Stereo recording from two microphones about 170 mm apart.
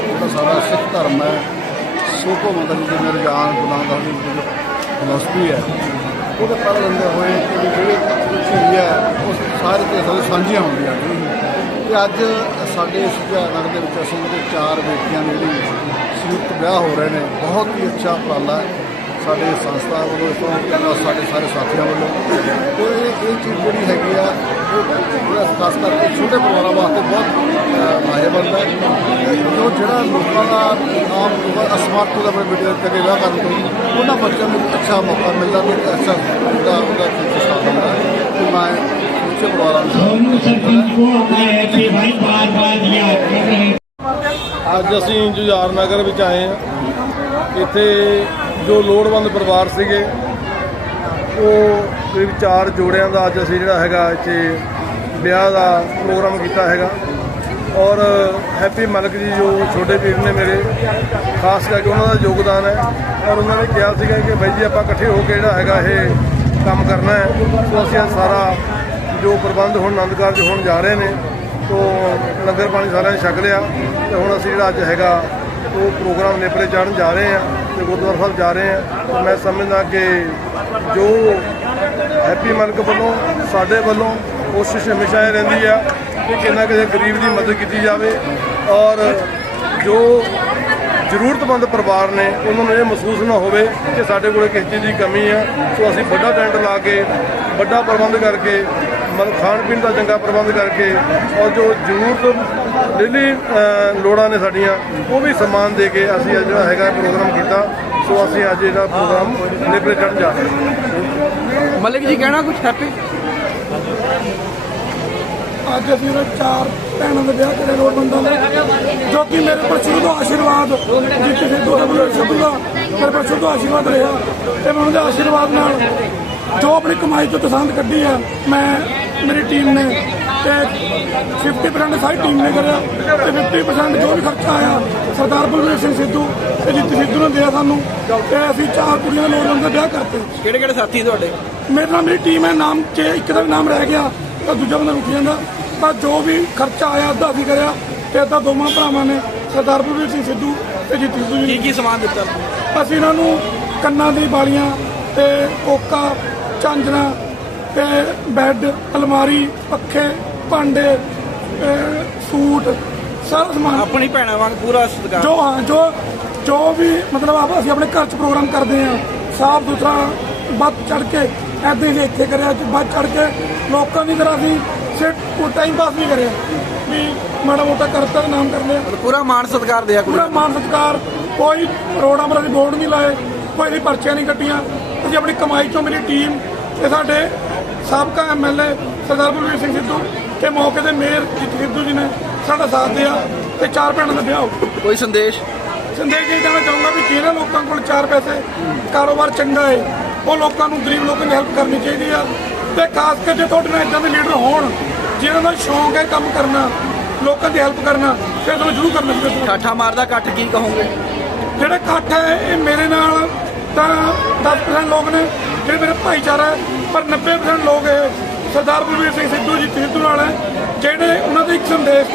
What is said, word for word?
ਜਿਹੜਾ ਸਾਡਾ ਸਿੱਖ ਧਰਮ ਹੈ, ਸੋਭੋ ਮਾਤਾ ਜੀ ਦੇ ਰਜਾਨ ਗੁਰੂ ਨਾਨਕ ਦੇਵ ਜੀ ਦੀ ਫਿਲਾਸਫੀ ਹੈ, ਉਹਦੇ ਪਰ ਲੈਂਦੇ ਹੋਏ ਕਿ ਜਿਹੜੇ ਕੁਛ ਹੈ ਉਸ ਸਾਰੇ ਤੇ ਸਾਰੇ ਸਾਂਝੀਆਂ ਹੁੰਦੀਆਂ ਨੇ। ਅਤੇ ਅੱਜ ਸਾਡੇ ਸੁਜਾਨਗਰ ਦੇ ਵਿੱਚ ਅਸੀਂ ਜਿਹੜੇ ਚਾਰ ਬੇਟੀਆਂ ਦੇ ਜਿਹੜੀ ਸੰਯੁਕਤ ਵਿਆਹ ਹੋ ਰਹੇ ਨੇ, ਬਹੁਤ ਹੀ ਅੱਛਾ ਉਪਰਾਲਾ ਹੈ ਸਾਡੇ ਸੰਸਥਾ ਵੱਲੋਂ, ਇਸ ਤੋਂ ਸਾਡੇ ਸਾਰੇ ਸਾਥੀਆਂ ਵੱਲੋਂ। ਅਤੇ ਇਹ ਇਹ ਚੀਜ਼ ਜਿਹੜੀ ਹੈਗੀ ਆ ਉਹ ਖਾਸ ਕਰਕੇ ਛੋਟੇ ਪਰਿਵਾਰਾਂ ਵਾਸਤੇ ਬਹੁਤ ਲਾਹੇਵੰਦ ਹੈ। ਜੋ ਜਿਹੜਾ ਲੋਕਾਂ ਦਾ ਆਮ ਅਸਮਰਥ ਦਾ ਆਪਣੇ ਬੇਟੇ ਦੇ ਵਿਆਹ ਕਰਨ ਤੋਂ ਉਹਨਾਂ ਬੱਚਿਆਂ ਨੂੰ ਅੱਛਾ ਮੌਕਾ ਮਿਲਦਾ ਅਤੇ ਅੱਛਾ ਉਹਦਾ ਉਹਦਾ ਫਿਊਚਰ ਸਾਥ ਹੁੰਦਾ ਹੈ। ਮੈਂ ਛੋਟੇ ਪਰਿਵਾਰਾਂ ਨੂੰ ਅੱਜ ਅਸੀਂ ਜੁਝਾਰ ਨਗਰ ਵਿੱਚ ਆਏ ਹਾਂ। ਇੱਥੇ ਜੋ ਲੋੜਵੰਦ ਪਰਿਵਾਰ ਸੀਗੇ ਉਹ ਕਰੀਬ ਚਾਰ ਜੋੜਿਆਂ ਦਾ ਅੱਜ ਅਸੀਂ ਜਿਹੜਾ ਹੈਗਾ ਇੱਥੇ ਵਿਆਹ ਦਾ ਪ੍ਰੋਗਰਾਮ ਕੀਤਾ ਹੈਗਾ। ਔਰ ਹੈਪੀ ਮਲਕ ਜੀ ਜੋ ਛੋਟੇ ਵੀਰ ਨੇ ਮੇਰੇ, ਖਾਸ ਕਰਕੇ ਉਹਨਾਂ ਦਾ ਯੋਗਦਾਨ ਹੈ। ਔਰ ਉਹਨਾਂ ਨੇ ਕਿਹਾ ਸੀਗਾ ਕਿ ਬਾਈ ਜੀ ਆਪਾਂ ਇਕੱਠੇ ਹੋ ਕੇ ਜਿਹੜਾ ਹੈਗਾ ਇਹ ਕੰਮ ਕਰਨਾ ਹੈ। ਸੋ ਅਸੀਂ ਸਾਰਾ ਜੋ ਪ੍ਰਬੰਧ ਹੁਣ ਆਨੰਦ ਕਾਰਜ ਹੋਣ ਜਾ ਰਹੇ ਨੇ, ਤੋ ਲੰਗਰ ਪਾਣੀ ਸਾਰਿਆਂ ਨੇ ਛਕ ਲਿਆ ਅਤੇ ਹੁਣ ਅਸੀਂ ਜਿਹੜਾ ਅੱਜ ਹੈਗਾ ਉਹ ਪ੍ਰੋਗਰਾਮ ਨੇਪਰੇ ਚਾੜ੍ਹਨ ਜਾ ਰਹੇ ਹਾਂ ਅਤੇ ਗੁਰਦੁਆਰਾ ਸਾਹਿਬ ਜਾ ਰਹੇ ਹਾਂ। ਮੈਂ ਸਮਝਦਾ ਕਿ ਜੋ ਹੈਪੀ ਮਲਕ ਵੱਲੋਂ ਸਾਡੇ ਵੱਲੋਂ ਕੋਸ਼ਿਸ਼ ਹਮੇਸ਼ਾ ਇਹ ਰਹਿੰਦੀ ਆ ਕਿ ਕਿਸੇ ਨਾ ਕਿਸੇ ਗਰੀਬ ਦੀ ਮਦਦ ਕੀਤੀ ਜਾਵੇ, ਔਰ ਜੋ ਜ਼ਰੂਰਤਮੰਦ ਪਰਿਵਾਰ ਨੇ ਉਹਨਾਂ ਨੂੰ ਇਹ ਮਹਿਸੂਸ ਨਾ ਹੋਵੇ ਕਿ ਸਾਡੇ ਕੋਲ ਕਿਸੇ ਚੀਜ਼ ਦੀ ਕਮੀ ਆ। ਸੋ ਅਸੀਂ ਵੱਡਾ ਟੈਂਟ ਲਾ ਕੇ, ਵੱਡਾ ਪ੍ਰਬੰਧ ਕਰਕੇ, ਮਤਲਬ ਖਾਣ ਪੀਣ ਦਾ ਚੰਗਾ ਪ੍ਰਬੰਧ ਕਰਕੇ, ਔਰ ਜੋ ਜ਼ਰੂਰਤ ਡੇਲੀ ਲੋੜਾਂ ਨੇ ਸਾਡੀਆਂ ਉਹ ਵੀ ਸਮਾਨ ਦੇ ਕੇ ਅਸੀਂ ਅੱਜ ਜਿਹੜਾ ਹੈਗਾ ਪ੍ਰੋਗਰਾਮ ਕੀਤਾ। ਸੋ ਅਸੀਂ ਅੱਜ ਇਹਦਾ ਪ੍ਰੋਗਰਾਮ ਨੇਪਰੇ ਚੜ੍ਹਨ ਜਾ ਰਹੇ ਹਾਂ। ਮਲਿਕ ਜੀ ਕਹਿਣਾ ਕੁਛ ਹੈਪੀ? ਅੱਜ ਅਸੀਂ ਉਹਨਾਂ ਚਾਰ ਭੈਣਾਂ ਦੇ ਵਿਆਹ ਕਰੇ ਲੋੜਵੰਦਾਂ ਦੇ, ਜੋ ਕਿ ਮੇਰੇ ਕੋਲ ਸ਼ੁਰੂ ਤੋਂ ਆਸ਼ੀਰਵਾਦ ਜੀ ਕਿਸੇ ਦੋ ਸਿੱਧੂ ਦਾ ਮੇਰੇ ਕੋਲ ਸ਼ੁਰੂ ਤੋਂ ਆਸ਼ੀਰਵਾਦ ਰਿਹਾ, ਅਤੇ ਮੈਂ ਉਹਨਾਂ ਦੇ ਆਸ਼ੀਰਵਾਦ ਨਾਲ ਜੋ ਆਪਣੀ ਕਮਾਈ ਤੋਂ ਤਸੰਦ ਕੱਢੀ ਆ, ਮੈਂ ਮੇਰੀ ਟੀਮ ਨੇ ਅਤੇ ਫਿਫਟੀ ਪਰਸੈਂਟ ਸਾਰੀ ਟੀਮ ਨੇ ਕਰਿਆ, ਅਤੇ ਫਿਫਟੀ ਪਰਸੈਂਟ ਜੋ ਵੀ ਖਰਚਾ ਆਇਆ ਸਰਦਾਰ ਬਲਵੀਰ ਸਿੰਘ ਸਿੱਧੂ ਅਤੇ ਜਿੱਤੀ ਸਿੱਧੂ ਨੇ ਦਿਆ ਸਾਨੂੰ। ਅਤੇ ਅਸੀਂ ਚਾਰ ਕੁੜੀਆਂ ਦੇ ਲੋੜਵੰਦ ਦੇ ਵਿਆਹ ਕਰਤੇ। ਕਿਹੜੇ ਕਿਹੜੇ ਸਾਥੀ ਤੁਹਾਡੇ? ਮੇਰੇ ਨਾਲ ਮੇਰੀ ਟੀਮ ਹੈ, ਨਾਮ 'ਚ ਇੱਕ ਦਾ ਵੀ ਨਾਮ ਰਹਿ ਗਿਆ ਤਾਂ ਦੂਜਾ ਬੰਦਾ ਰੁਕ ਜਾਂਦਾ। ਤਾਂ ਜੋ ਵੀ ਖਰਚਾ ਆਇਆ ਅੱਧਾ ਅਸੀਂ ਕਰਿਆ, ਅਤੇ ਅੱਧਾ ਦੋਵਾਂ ਭਰਾਵਾਂ ਨੇ ਸਰਦਾਰ ਬਲਵੀਰ ਸਿੰਘ ਸਿੱਧੂ ਅਤੇ ਜਿੱਤੀ ਸਿੱਧੂ ਜੀ। ਕੀ ਕੀ ਸਮਾਨ ਦਿੱਤਾ? ਅਸੀਂ ਇਹਨਾਂ ਨੂੰ ਕੰਨਾਂ ਦੀ ਬਾਲੀਆਂ ਅਤੇ ਕੋਕਾ, ਝਾਂਜਰਾਂ ਅਤੇ ਬੈੱਡ, ਅਲਮਾਰੀ, ਪੱਖੇ, ਭਾਂਡੇ, ਸੂਟ, ਸਾਰਾ ਸਮਾਨ ਆਪਣੀ ਭੈਣਾਂ ਵਾਂਗ ਪੂਰਾ ਸਤਿਕਾਰ। ਜੋ ਹਾਂ ਜੋ ਜੋ ਵੀ ਮਤਲਬ ਆਪ ਅਸੀਂ ਆਪਣੇ ਘਰ 'ਚ ਪ੍ਰੋਗਰਾਮ ਕਰਦੇ ਹਾਂ, ਸਾਫ ਸੁਥਰਾ ਵੱਧ ਚੜ੍ਹ ਕੇ ਇੱਦਾਂ ਹੀ ਇੱਥੇ ਕਰਿਆ, ਵੱਧ ਚੜ੍ਹ ਕੇ ਲੋਕਾਂ ਦੀ ਤਰ੍ਹਾਂ ਅਸੀਂ ਸਿਰਫ ਉਹ ਟਾਈਮ ਪਾਸ ਨਹੀਂ ਕਰਿਆ ਵੀ ਮਾੜਾ ਮੋਟਾ ਕਰਤਾ ਨਾਮ ਕਰ ਲਿਆ। ਪੂਰਾ ਮਾਣ ਸਤਿਕਾਰ ਦਿਆ, ਪੂਰਾ ਮਾਣ ਸਤਿਕਾਰ। ਕੋਈ ਰੋਡਾਂ ਪਰ ਅਸੀਂ ਬੋਰਡ ਨਹੀਂ ਲਾਏ, ਕੋਈ ਅਸੀਂ ਪਰਚੀਆਂ ਨਹੀਂ ਕੱਟੀਆਂ। ਅਸੀਂ ਆਪਣੀ ਕਮਾਈ 'ਚੋਂ ਮੇਰੀ ਟੀਮ ਅਤੇ ਸਾਡੇ ਸਾਬਕਾ ਐਮ ਐਲ ਏ ਸਰਦਾਰ ਬਲਵੀਰ ਸਿੰਘ ਸਿੱਧੂ ਅਤੇ ਮੌਕੇ ਦੇ ਮੇਅਰ ਜਿੱਤੀ ਸਿੱਧੂ ਜੀ ਨੇ ਸਾਡਾ ਸਾਥ ਦਿਆ ਅਤੇ ਚਾਰ ਭੈਣਾਂ ਦਾ ਵਿਆਹ ਹੋ। ਕੋਈ ਸੰਦੇਸ਼? ਸੰਦੇਸ਼ ਇਹ ਦੇਣਾ ਚਾਹੂੰਗਾ ਵੀ ਜਿਹਨਾਂ ਲੋਕਾਂ ਕੋਲ ਚਾਰ ਪੈਸੇ, ਕਾਰੋਬਾਰ ਚੰਗਾ ਹੈ, ਉਹ ਲੋਕਾਂ ਨੂੰ, ਗਰੀਬ ਲੋਕਾਂ ਦੀ ਹੈਲਪ ਕਰਨੀ ਚਾਹੀਦੀ ਆ। ਅਤੇ ਖਾਸ ਕਰਕੇ ਜੇ ਤੁਹਾਡੇ ਨਾਲ ਇੱਦਾਂ ਦੇ ਲੀਡਰ ਹੋਣ ਜਿਹਨਾਂ ਦਾ ਸ਼ੌਂਕ ਹੈ ਕੰਮ ਕਰਨਾ, ਲੋਕਾਂ ਦੀ ਹੈਲਪ ਕਰਨਾ, ਫਿਰ ਤੁਹਾਨੂੰ ਜ਼ਰੂਰ ਕਰਨਾ ਚਾਹੀਦਾ। ਠਾਠਾ ਮਾਰਦਾ ਇਕੱਠ ਕੀ ਕਹੋਗੇ? ਜਿਹੜੇ ਇਕੱਠ ਹੈ ਇਹ ਮੇਰੇ ਨਾਲ ਤਾਂ ਦਸ ਪਰਸੈਂਟ ਲੋਕ ਨੇ ਜਿਹੜੇ ਮੇਰੇ ਭਾਈਚਾਰਾ ਹੈ, ਪਰ ਨੱਬੇ ਪਰਸੈਂਟ ਲੋਕ ਇਹ ਸਰਦਾਰ ਬਲਵੀਰ ਸਿੰਘ ਸਿੱਧੂ ਜੀ ਸਿੱਧੂ ਨਾਲ ਹੈ, ਜਿਹੜੇ ਉਹਨਾਂ ਦਾ ਇੱਕ ਸੰਦੇਸ਼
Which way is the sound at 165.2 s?
10° right (ahead or behind).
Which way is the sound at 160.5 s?
10° right (ahead or behind).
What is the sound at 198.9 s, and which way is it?
A man's voice, 5° right (ahead or behind).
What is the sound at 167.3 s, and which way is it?
Speech, 10° right (ahead or behind).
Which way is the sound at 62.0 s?
5° left (ahead or behind).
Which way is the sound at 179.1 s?
20° left (ahead or behind).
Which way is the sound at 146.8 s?
10° right (ahead or behind).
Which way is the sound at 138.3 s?
10° right (ahead or behind).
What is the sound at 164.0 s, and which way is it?
Speech, 35° left (ahead or behind).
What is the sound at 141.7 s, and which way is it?
Speech, 10° right (ahead or behind).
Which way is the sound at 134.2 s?
10° right (ahead or behind).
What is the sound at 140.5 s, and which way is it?
Speech, 40° left (ahead or behind).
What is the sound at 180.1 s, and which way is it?
Speech, 10° right (ahead or behind).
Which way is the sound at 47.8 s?
15° right (ahead or behind).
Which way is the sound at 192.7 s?
Centre (ahead or behind).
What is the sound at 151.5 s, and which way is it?
Speech, 40° left (ahead or behind).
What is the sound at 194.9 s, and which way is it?
A man's voice, 25° left (ahead or behind).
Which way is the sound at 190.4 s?
10° right (ahead or behind).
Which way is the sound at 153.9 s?
10° right (ahead or behind).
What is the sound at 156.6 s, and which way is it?
Speech, 10° right (ahead or behind).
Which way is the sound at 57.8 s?
10° left (ahead or behind).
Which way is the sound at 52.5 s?
10° left (ahead or behind).